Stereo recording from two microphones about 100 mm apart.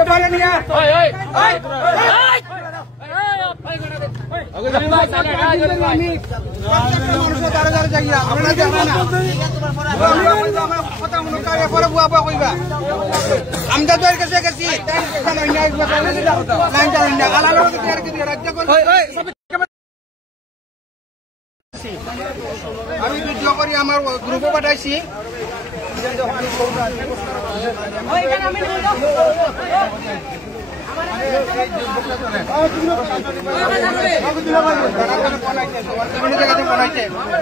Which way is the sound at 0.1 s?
30° left (ahead or behind).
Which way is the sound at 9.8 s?
5° right (ahead or behind).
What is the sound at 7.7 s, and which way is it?
Speech, 35° right (ahead or behind).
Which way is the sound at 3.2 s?
55° left (ahead or behind).